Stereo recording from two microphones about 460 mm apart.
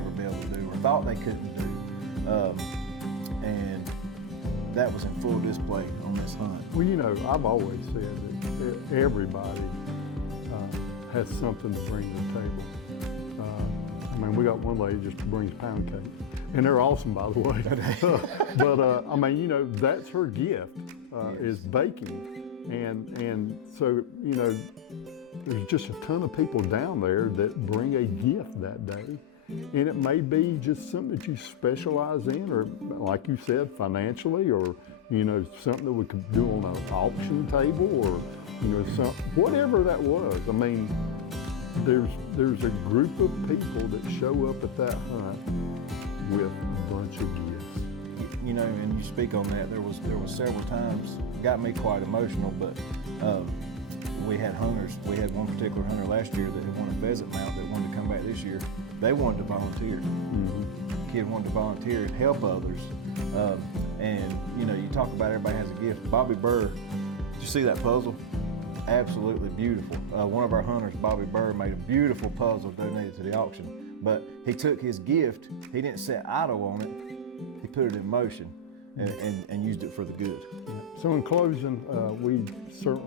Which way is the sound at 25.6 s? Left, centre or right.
Left.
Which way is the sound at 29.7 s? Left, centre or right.
Left.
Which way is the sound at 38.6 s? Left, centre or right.
Centre.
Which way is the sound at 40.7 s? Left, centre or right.
Centre.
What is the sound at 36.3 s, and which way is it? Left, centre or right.
Speech, centre.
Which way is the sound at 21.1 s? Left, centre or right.
Left.